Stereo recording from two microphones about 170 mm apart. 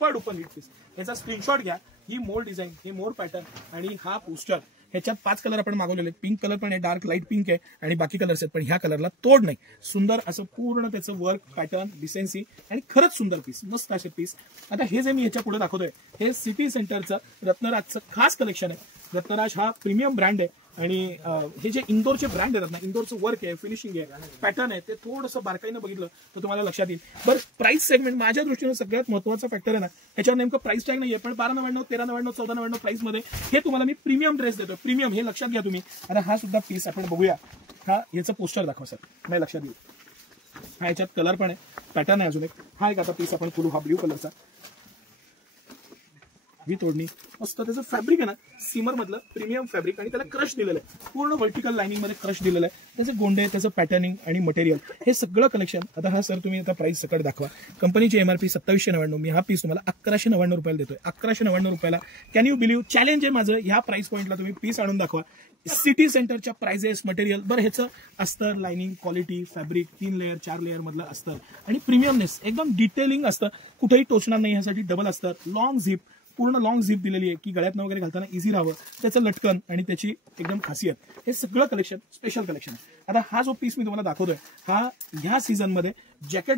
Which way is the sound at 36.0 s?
55° right (ahead or behind).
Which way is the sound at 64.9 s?
50° right (ahead or behind).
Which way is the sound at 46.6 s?
45° right (ahead or behind).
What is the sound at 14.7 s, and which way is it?
Speech, 40° right (ahead or behind).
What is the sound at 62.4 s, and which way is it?
Speech, 50° right (ahead or behind).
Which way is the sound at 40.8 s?
40° right (ahead or behind).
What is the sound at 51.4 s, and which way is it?
Speech, 30° right (ahead or behind).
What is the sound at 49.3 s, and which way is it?
Speech, 10° right (ahead or behind).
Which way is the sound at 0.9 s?
25° right (ahead or behind).